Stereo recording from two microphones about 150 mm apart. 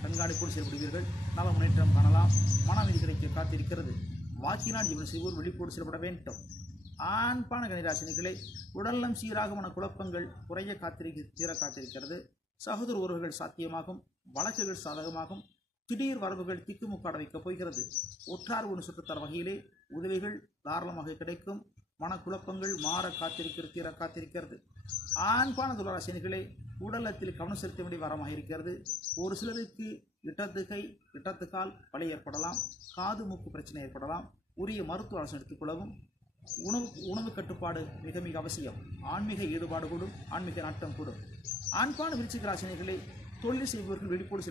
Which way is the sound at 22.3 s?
25° left (ahead or behind).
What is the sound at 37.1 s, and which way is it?
A man's voice, 25° left (ahead or behind).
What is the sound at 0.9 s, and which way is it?
Speech, 25° left (ahead or behind).